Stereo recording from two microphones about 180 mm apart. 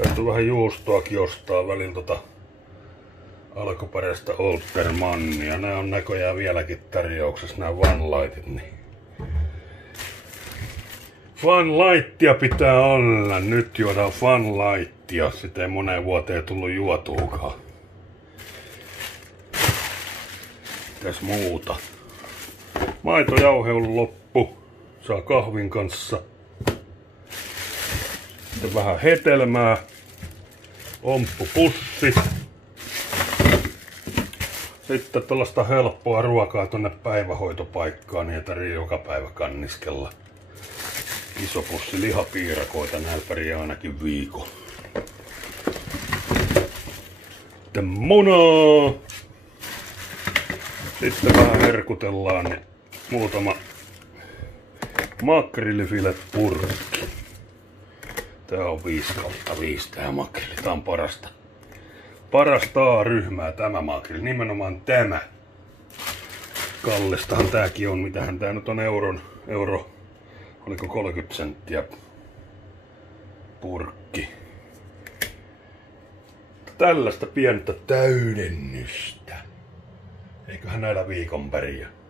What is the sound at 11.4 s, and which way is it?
Speech, 10° right (ahead or behind).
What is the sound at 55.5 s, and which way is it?
Speech, 5° right (ahead or behind).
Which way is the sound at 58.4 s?
5° right (ahead or behind).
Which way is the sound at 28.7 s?
5° right (ahead or behind).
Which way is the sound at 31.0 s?
Centre (ahead or behind).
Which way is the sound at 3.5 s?
5° right (ahead or behind).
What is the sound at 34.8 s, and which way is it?
Speech, 5° right (ahead or behind).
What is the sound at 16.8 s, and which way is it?
Speech, 50° right (ahead or behind).